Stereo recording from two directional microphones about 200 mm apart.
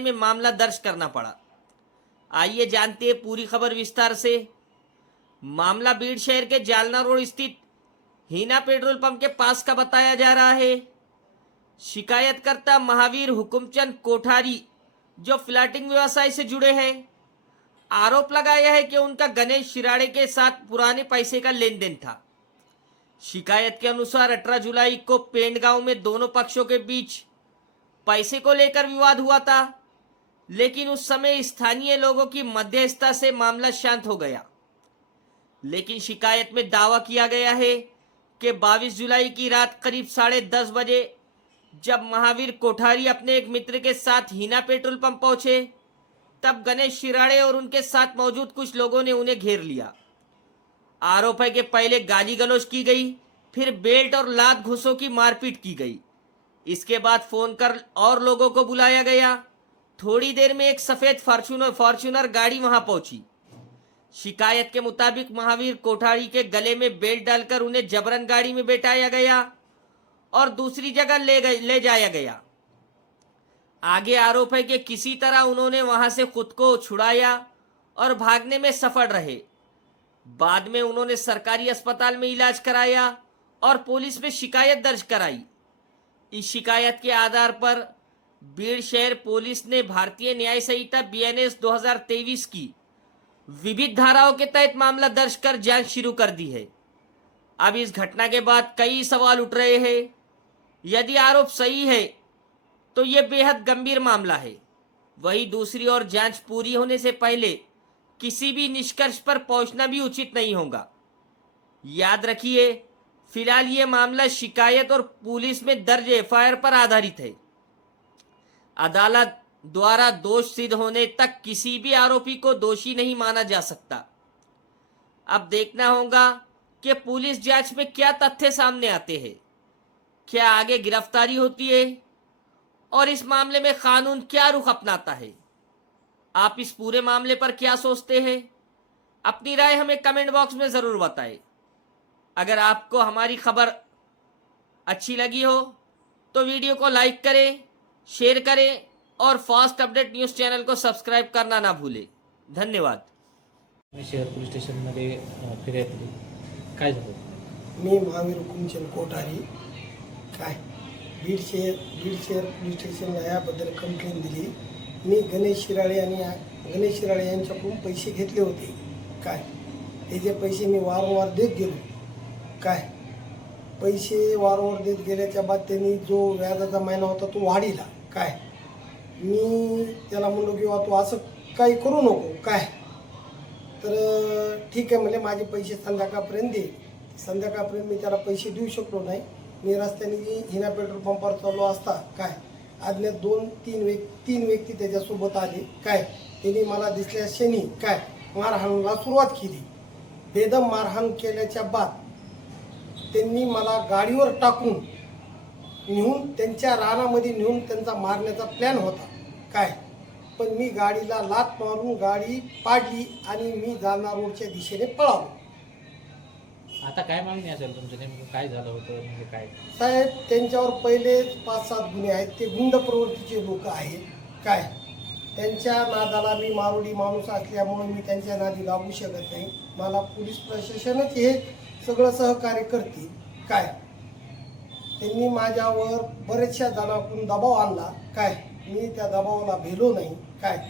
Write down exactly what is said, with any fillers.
में मामला दर्ज करना पड़ा। आइए जानते हैं पूरी खबर विस्तार से। मामला बीड़ शहर के जालना रोड स्थित हीना पेट्रोल पंप के पास का बताया जा रहा है। शिकायतकर्ता महावीर हुकुमचंद कोठारी जो फ्लैटिंग व्यवसाय से जुड़े हैं, आरोप लगाया है कि उनका गणेश शिराड़े के साथ पुराने पैसे का लेन देन था। शिकायत के अनुसार अठारह जुलाई को पेंड गांव में दोनों पक्षों के बीच पैसे को लेकर विवाद हुआ था, लेकिन उस समय स्थानीय लोगों की मध्यस्थता से मामला शांत हो गया। लेकिन शिकायत में दावा किया गया है कि बाईस जुलाई की रात करीब साढ़े दस बजे जब महावीर कोठारी अपने एक मित्र के साथ हीना पेट्रोल पंप पहुंचे, तब गणेश शिराड़े और उनके साथ मौजूद कुछ लोगों ने उन्हें घेर लिया। आरोप है कि पहले गाली गलौज की गई, फिर बेल्ट और लात घुसों की मारपीट की गई। इसके बाद फोन कर और लोगों को बुलाया गया। थोड़ी देर में एक सफेद फॉर्च्यूनर फॉर्च्यूनर गाड़ी वहां पहुंची। शिकायत के मुताबिक महावीर कोठारी के गले में बेल्ट डालकर उन्हें जबरन गाड़ी में बैठाया गया और दूसरी जगह ले गए ले जाया गया। आगे आरोप है कि किसी तरह उन्होंने वहां से खुद को छुड़ाया और भागने में सफल रहे। बाद में उन्होंने सरकारी अस्पताल में इलाज कराया और पुलिस में शिकायत दर्ज कराई। इस शिकायत के आधार पर बीड़ शहर पुलिस ने भारतीय न्याय संहिता बी एन एस दो हज़ार तेईस की विविध धाराओं के तहत मामला दर्ज कर जांच शुरू कर दी है। अब इस घटना के बाद कई सवाल उठ रहे हैं। यदि आरोप सही है तो यह बेहद गंभीर मामला है। वहीं दूसरी ओर जांच पूरी होने से पहले किसी भी निष्कर्ष पर पहुंचना भी उचित नहीं होगा। याद रखिए, फिलहाल ये मामला शिकायत और पुलिस में दर्ज एफ आई आर पर आधारित है। अदालत द्वारा दोष सिद्ध होने तक किसी भी आरोपी को दोषी नहीं माना जा सकता। अब देखना होगा कि पुलिस जांच में क्या तथ्य सामने आते हैं, क्या आगे गिरफ्तारी होती है और इस मामले में कानून क्या रुख अपनाता है। आप इस पूरे मामले पर क्या सोचते हैं? अपनी राय हमें कमेंट बॉक्स में जरूर बताएं। अगर आपको हमारी खबर अच्छी लगी हो तो वीडियो को लाइक करें, शेयर करें और फास्ट अपडेट न्यूज़ चैनल को सब्सक्राइब करना ना भूलें। धन्यवाद। मी शहर पोलीस स्टेशनमध्ये फिरायला काय झालं? मी महावीर हुकुमचंद कोठारी काय बीड शहर बीड शहर पोलीस स्टेशनला याबद्दल कंप्लेंट दिली। मी गणेश शिराळे आणि गणेश शिराळे यांच्याकडून पैसे घेतले होते काय, त्याचे पैसे मी वारंवार देत गेलो काय, पैसे वारंवार देत गेल्याच्या बाद त्यांनी जो व्याजाचा महिना होता तो वाढीला काय। मी त्याला म्हणलो की तू असं काही करू नको काय, तर ठीक आहे म्हणजे माझे पैसे संध्याकाळपर्यंत दे। संध्याकाळपर्यंत मी त्याला पैसे देऊ शकलो नाही। मी रस्त्याने हिना पेट्रोल पंपावर चाललो असता काय अज्ञात दोन तीन व्यक्ती तीन व्यक्ती त्याच्यासोबत आले काय। त्यांनी मला दिसल्या क्षणी काय मारहाणला सुरुवात केली। बेदम मारहाण केल्याच्या बाद त्यांनी मला गाडीवर टाकून नेऊन त्यांच्या रानामध्ये नेऊन त्यांचा मारण्याचा प्लॅन होता काय, पण मी गाडीला लात मारून गाडी पाडली आणि मी जालना रोडच्या दिशेने पळालो। आता काय मागणी असेल तुमचं? नेमकं काय झालं होतं म्हणजे काय? साहेब, त्यांच्यावर पहिले पाच सात गुन्हे आहेत। ते गुंड प्रवृत्तीचे लोक आहेत काय। त्यांच्या नादाला मी मारोडी माणूस असल्यामुळे मी त्यांच्या नादी लागू शकत नाही। मला पोलीस प्रशासनच हे सगळं सहकार्य करते काय। त्यांनी माझ्यावर बरेचशा जणांकडून दबाव आणला काय, मी त्या दबावाला भेलो नाही काय।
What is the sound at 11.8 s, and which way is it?
Speech, 60° right (ahead or behind).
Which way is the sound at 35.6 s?
60° right (ahead or behind).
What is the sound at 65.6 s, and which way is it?
Speech, 55° right (ahead or behind).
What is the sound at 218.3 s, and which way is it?
Speech, 55° right (ahead or behind).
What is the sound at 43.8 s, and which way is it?
Speech, 60° right (ahead or behind).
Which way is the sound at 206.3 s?
Centre (ahead or behind).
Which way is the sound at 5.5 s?
60° right (ahead or behind).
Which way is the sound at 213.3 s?
Centre (ahead or behind).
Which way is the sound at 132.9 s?
55° right (ahead or behind).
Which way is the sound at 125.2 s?
55° right (ahead or behind).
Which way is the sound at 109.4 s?
60° right (ahead or behind).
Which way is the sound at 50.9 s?
60° right (ahead or behind).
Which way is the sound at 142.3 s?
60° right (ahead or behind).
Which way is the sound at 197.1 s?
Centre (ahead or behind).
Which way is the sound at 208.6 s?
Centre (ahead or behind).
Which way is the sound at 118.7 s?
55° right (ahead or behind).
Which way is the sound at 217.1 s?
55° right (ahead or behind).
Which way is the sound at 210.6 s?
Centre (ahead or behind).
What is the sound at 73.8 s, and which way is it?
Speech, 55° right (ahead or behind).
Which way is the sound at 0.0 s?
60° right (ahead or behind).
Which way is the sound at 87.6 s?
55° right (ahead or behind).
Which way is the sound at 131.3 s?
55° right (ahead or behind).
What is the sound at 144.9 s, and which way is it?
A man's voice, 60° right (ahead or behind).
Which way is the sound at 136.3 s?
60° right (ahead or behind).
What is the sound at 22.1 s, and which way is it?
A man's voice, 60° right (ahead or behind).